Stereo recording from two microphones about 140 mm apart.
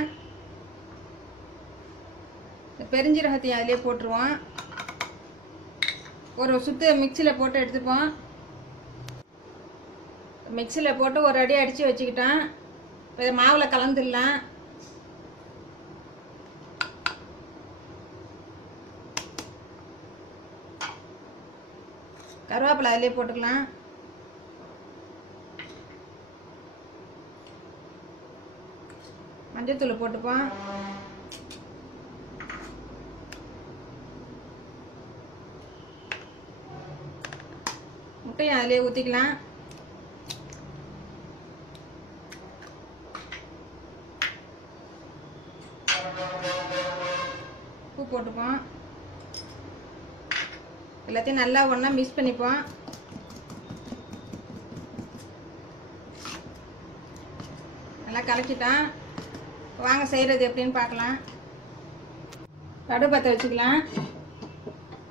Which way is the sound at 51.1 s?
70° right (ahead or behind).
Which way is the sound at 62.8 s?
45° right (ahead or behind).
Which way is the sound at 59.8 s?
75° right (ahead or behind).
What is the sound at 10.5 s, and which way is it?
A woman's voice, 70° right (ahead or behind).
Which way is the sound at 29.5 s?
70° right (ahead or behind).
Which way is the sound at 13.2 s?
70° right (ahead or behind).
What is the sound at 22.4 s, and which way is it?
A woman's voice, 65° right (ahead or behind).